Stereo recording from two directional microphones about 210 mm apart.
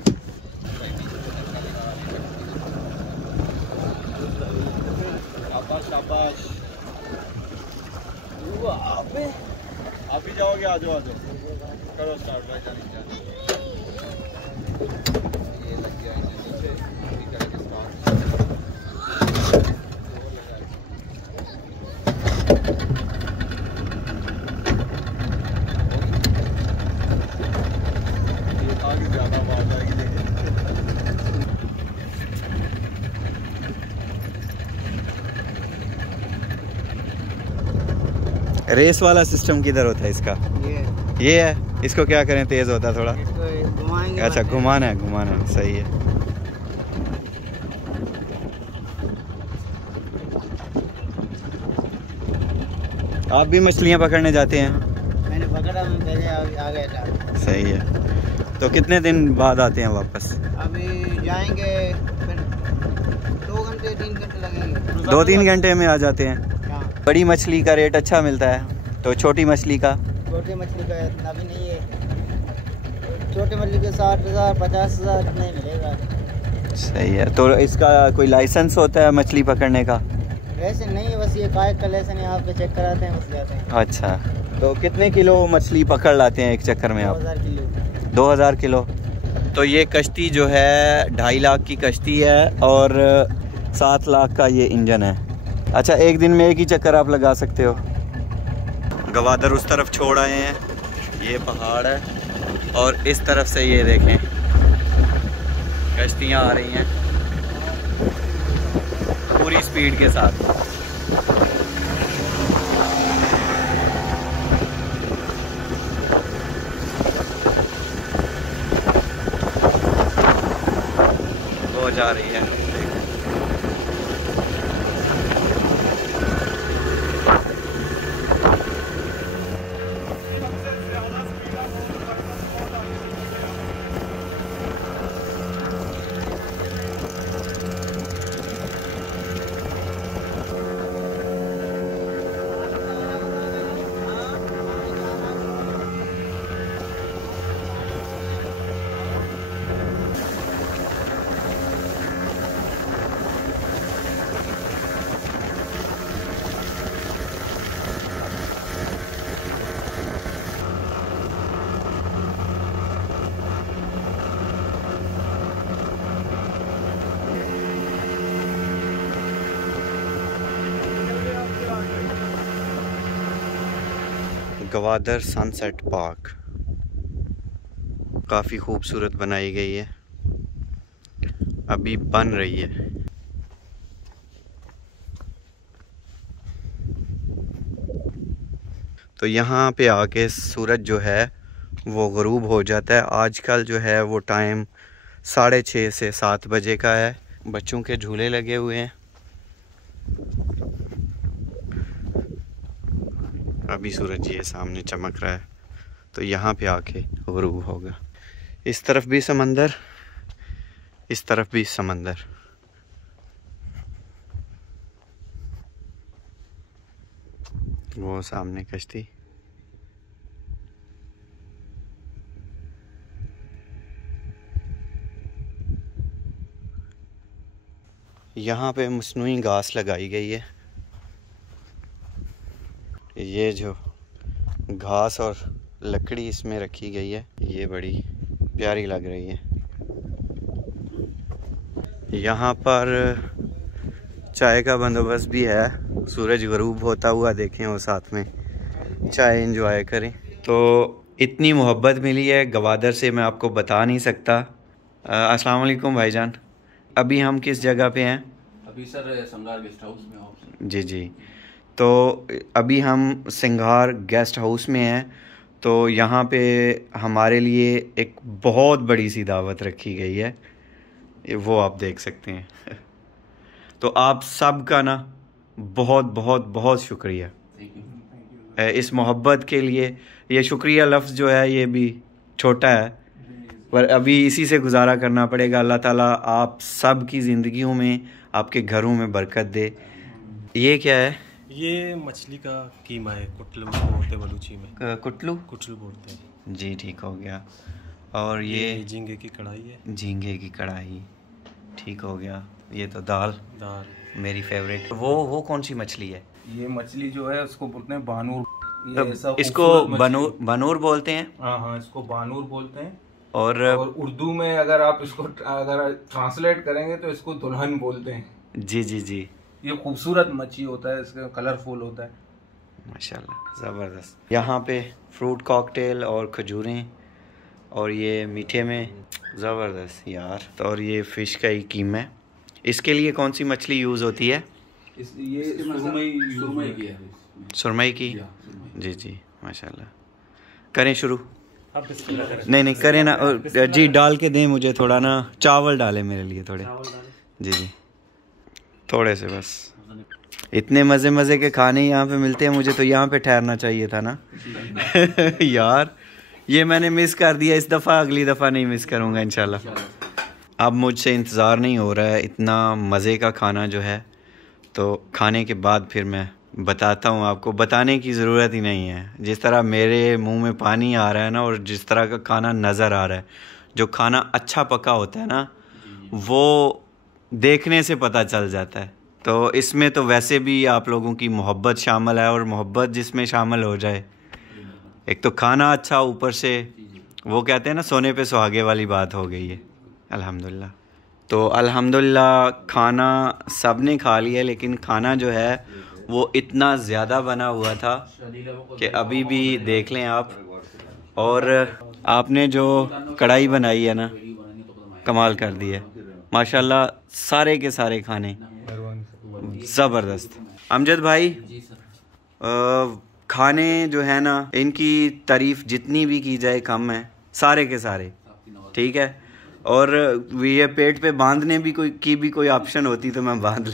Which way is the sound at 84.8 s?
25° left (ahead or behind).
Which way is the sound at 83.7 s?
5° right (ahead or behind).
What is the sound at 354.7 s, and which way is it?
A man's voice, 5° right (ahead or behind).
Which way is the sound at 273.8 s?
5° right (ahead or behind).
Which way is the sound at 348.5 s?
5° right (ahead or behind).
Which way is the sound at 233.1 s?
5° right (ahead or behind).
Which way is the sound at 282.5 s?
Centre (ahead or behind).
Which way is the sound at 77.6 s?
20° left (ahead or behind).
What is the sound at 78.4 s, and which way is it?
Speech, 10° left (ahead or behind).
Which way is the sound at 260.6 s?
5° right (ahead or behind).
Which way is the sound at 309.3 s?
5° right (ahead or behind).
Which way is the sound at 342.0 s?
25° right (ahead or behind).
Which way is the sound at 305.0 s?
5° right (ahead or behind).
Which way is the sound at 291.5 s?
35° right (ahead or behind).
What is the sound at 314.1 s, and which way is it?
Speech, 30° right (ahead or behind).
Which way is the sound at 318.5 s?
5° right (ahead or behind).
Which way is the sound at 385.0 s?
Centre (ahead or behind).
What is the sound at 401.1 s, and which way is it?
Speech, 5° right (ahead or behind).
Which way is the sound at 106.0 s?
10° right (ahead or behind).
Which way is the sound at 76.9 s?
Centre (ahead or behind).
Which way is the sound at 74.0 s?
5° right (ahead or behind).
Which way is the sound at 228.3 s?
Centre (ahead or behind).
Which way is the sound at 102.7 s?
5° right (ahead or behind).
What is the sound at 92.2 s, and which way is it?
Speech, 25° right (ahead or behind).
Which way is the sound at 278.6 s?
5° right (ahead or behind).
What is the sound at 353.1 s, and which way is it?
A man's voice, 20° right (ahead or behind).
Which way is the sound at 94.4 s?
10° left (ahead or behind).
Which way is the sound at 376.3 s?
Centre (ahead or behind).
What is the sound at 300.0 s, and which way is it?
Speech, centre (ahead or behind).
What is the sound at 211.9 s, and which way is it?
Speech, 5° right (ahead or behind).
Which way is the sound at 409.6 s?
5° right (ahead or behind).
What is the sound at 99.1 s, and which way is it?
Speech, centre (ahead or behind).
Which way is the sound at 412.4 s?
15° right (ahead or behind).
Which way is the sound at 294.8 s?
5° right (ahead or behind).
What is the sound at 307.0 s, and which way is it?
Speech, 15° right (ahead or behind).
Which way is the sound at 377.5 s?
5° right (ahead or behind).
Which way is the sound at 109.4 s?
5° right (ahead or behind).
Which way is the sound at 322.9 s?
Centre (ahead or behind).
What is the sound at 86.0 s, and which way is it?
Speech, centre (ahead or behind).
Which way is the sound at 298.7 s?
35° right (ahead or behind).